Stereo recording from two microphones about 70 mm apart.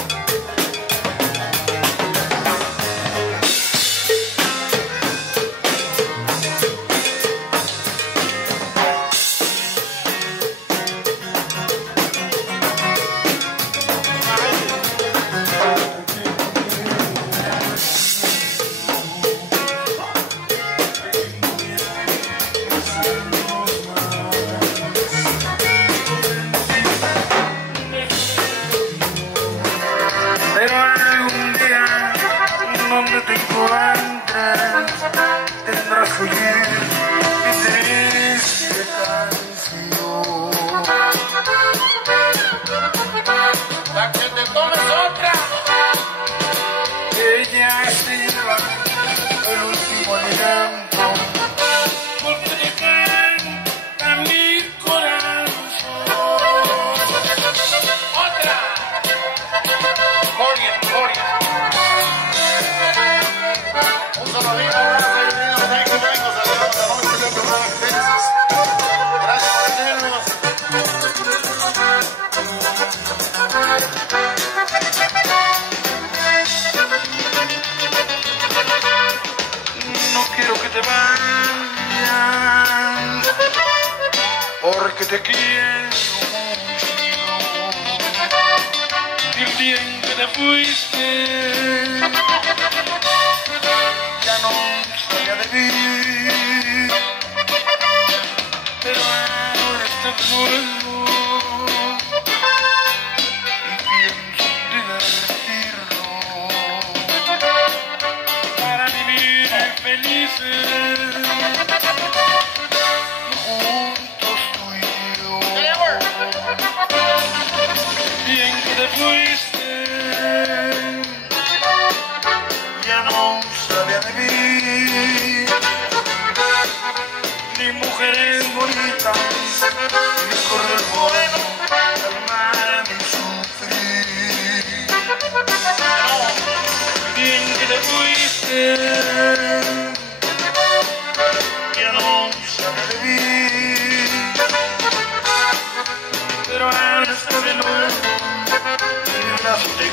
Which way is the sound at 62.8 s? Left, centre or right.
Right.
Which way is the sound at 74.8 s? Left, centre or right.
Centre.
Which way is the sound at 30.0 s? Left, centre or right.
Right.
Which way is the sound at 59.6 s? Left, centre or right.
Right.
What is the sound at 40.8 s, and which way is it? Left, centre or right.
Accordion, right.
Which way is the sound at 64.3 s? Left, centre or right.
Right.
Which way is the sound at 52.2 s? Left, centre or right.
Right.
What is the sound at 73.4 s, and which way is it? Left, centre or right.
Music, right.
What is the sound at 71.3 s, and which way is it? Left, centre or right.
Music, right.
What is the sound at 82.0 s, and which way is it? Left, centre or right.
Accordion, centre.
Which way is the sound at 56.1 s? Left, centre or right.
Right.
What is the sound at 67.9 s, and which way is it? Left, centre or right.
Music, right.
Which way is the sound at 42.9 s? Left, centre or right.
Right.